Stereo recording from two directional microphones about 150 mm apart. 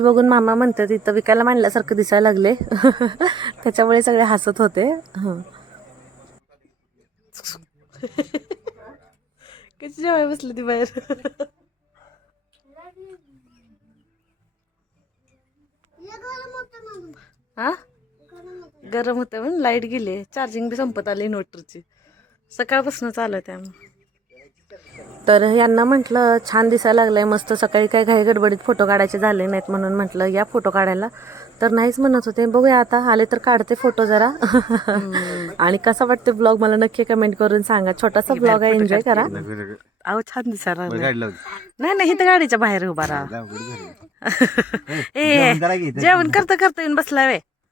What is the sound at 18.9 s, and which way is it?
A woman's voice, 20° left (ahead or behind).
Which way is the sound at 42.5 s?
20° right (ahead or behind).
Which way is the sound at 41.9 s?
5° left (ahead or behind).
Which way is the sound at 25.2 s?
35° right (ahead or behind).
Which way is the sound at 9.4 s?
30° left (ahead or behind).